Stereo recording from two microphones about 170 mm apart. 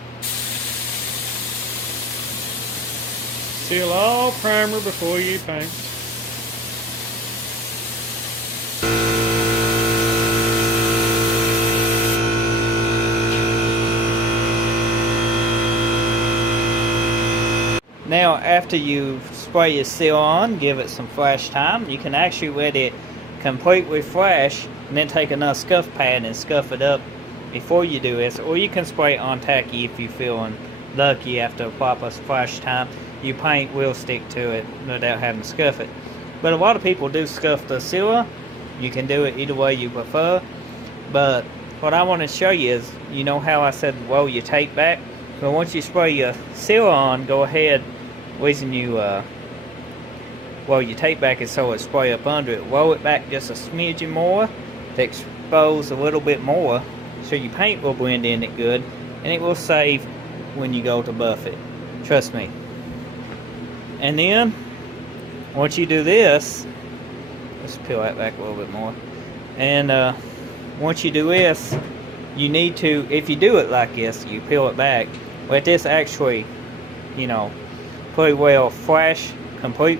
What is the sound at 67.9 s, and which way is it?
Speech, 15° right (ahead or behind).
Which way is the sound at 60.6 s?
25° right (ahead or behind).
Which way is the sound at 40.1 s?
20° right (ahead or behind).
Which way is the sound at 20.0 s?
20° right (ahead or behind).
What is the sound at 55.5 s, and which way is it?
Speech, 20° right (ahead or behind).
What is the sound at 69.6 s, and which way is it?
Speech, 20° right (ahead or behind).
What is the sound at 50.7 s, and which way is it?
Speech, 15° right (ahead or behind).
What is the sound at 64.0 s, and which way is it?
Speech, 25° right (ahead or behind).